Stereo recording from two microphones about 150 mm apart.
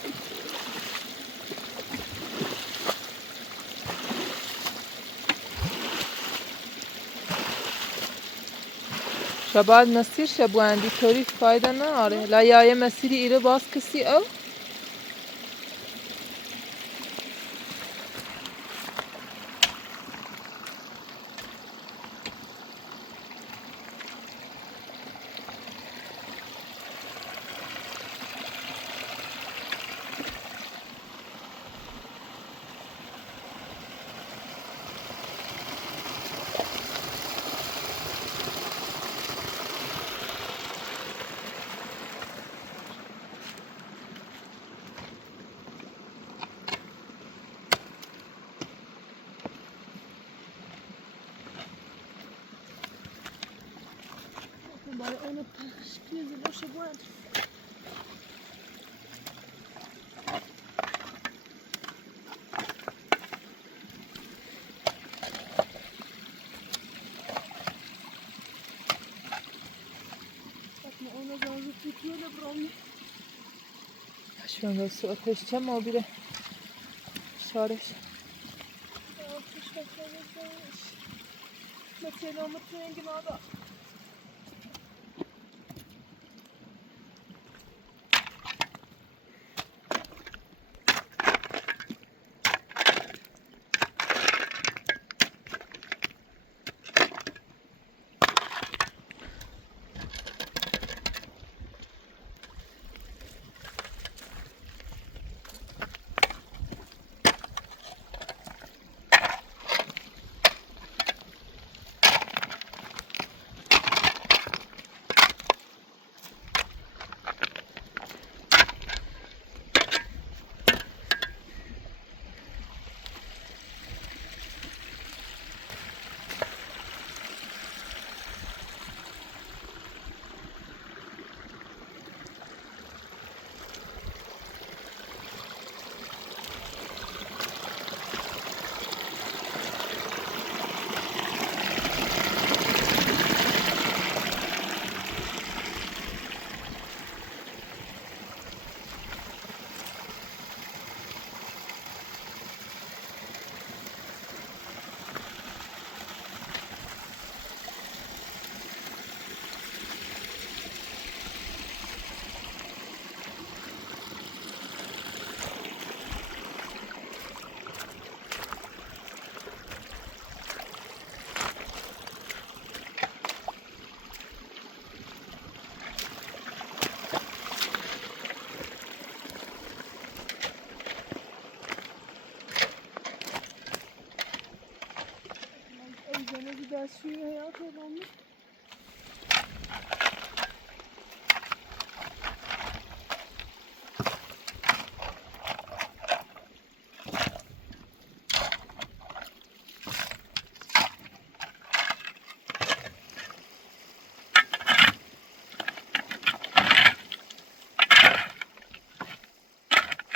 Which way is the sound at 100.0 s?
30° right (ahead or behind).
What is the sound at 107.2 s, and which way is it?
Wood, 50° left (ahead or behind).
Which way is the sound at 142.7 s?
30° right (ahead or behind).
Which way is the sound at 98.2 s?
Centre (ahead or behind).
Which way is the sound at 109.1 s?
10° right (ahead or behind).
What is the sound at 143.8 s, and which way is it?
Water, 10° right (ahead or behind).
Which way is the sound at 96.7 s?
20° right (ahead or behind).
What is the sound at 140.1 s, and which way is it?
Trickle, 10° right (ahead or behind).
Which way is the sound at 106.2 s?
50° left (ahead or behind).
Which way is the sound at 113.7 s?
20° right (ahead or behind).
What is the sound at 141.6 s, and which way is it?
Water, 20° right (ahead or behind).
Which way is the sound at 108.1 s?
35° left (ahead or behind).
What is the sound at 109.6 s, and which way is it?
Boat, 25° right (ahead or behind).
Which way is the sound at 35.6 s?
15° right (ahead or behind).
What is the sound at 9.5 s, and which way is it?
Speech, centre (ahead or behind).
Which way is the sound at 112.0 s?
20° right (ahead or behind).